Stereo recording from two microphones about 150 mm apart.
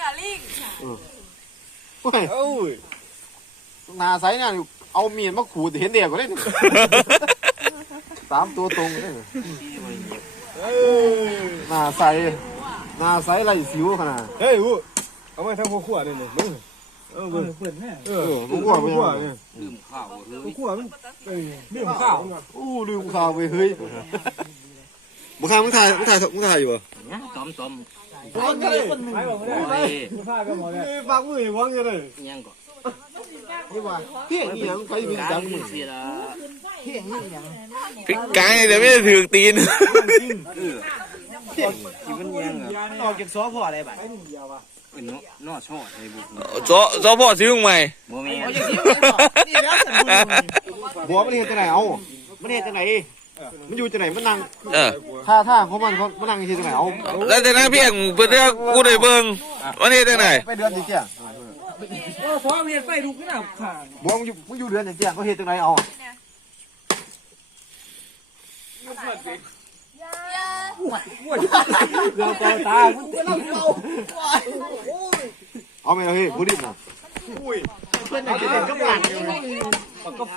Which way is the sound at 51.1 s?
45° left (ahead or behind).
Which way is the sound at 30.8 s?
35° right (ahead or behind).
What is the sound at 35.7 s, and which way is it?
Speech, 15° left (ahead or behind).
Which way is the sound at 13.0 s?
45° left (ahead or behind).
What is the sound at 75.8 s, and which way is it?
Speech, 55° left (ahead or behind).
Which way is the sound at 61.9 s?
45° right (ahead or behind).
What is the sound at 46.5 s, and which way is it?
Speech, 10° left (ahead or behind).